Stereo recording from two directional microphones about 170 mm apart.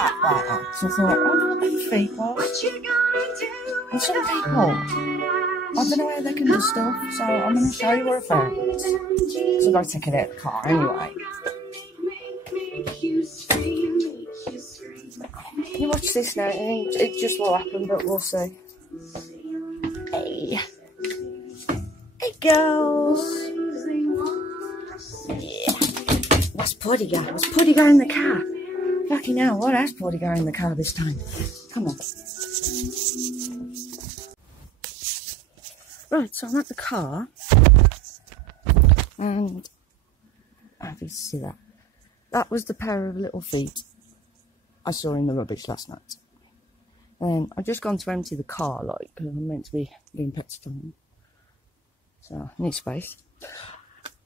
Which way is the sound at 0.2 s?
Centre (ahead or behind).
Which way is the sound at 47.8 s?
Centre (ahead or behind).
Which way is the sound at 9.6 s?
15° left (ahead or behind).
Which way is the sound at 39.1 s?
40° left (ahead or behind).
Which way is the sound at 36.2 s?
10° left (ahead or behind).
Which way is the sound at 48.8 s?
5° right (ahead or behind).